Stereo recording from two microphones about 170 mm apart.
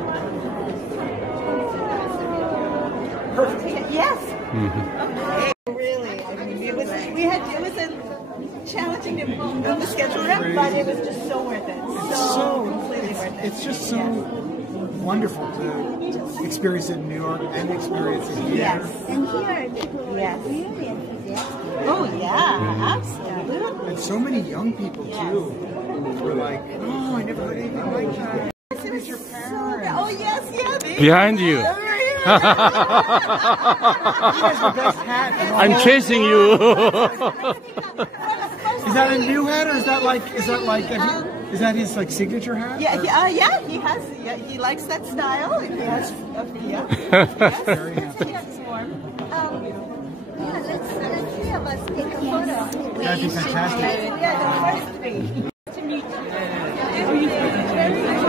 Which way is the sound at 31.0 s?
5° right (ahead or behind).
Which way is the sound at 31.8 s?
10° left (ahead or behind).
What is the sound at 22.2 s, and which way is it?
Music, 25° right (ahead or behind).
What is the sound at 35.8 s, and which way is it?
Speech, centre (ahead or behind).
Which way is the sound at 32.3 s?
5° right (ahead or behind).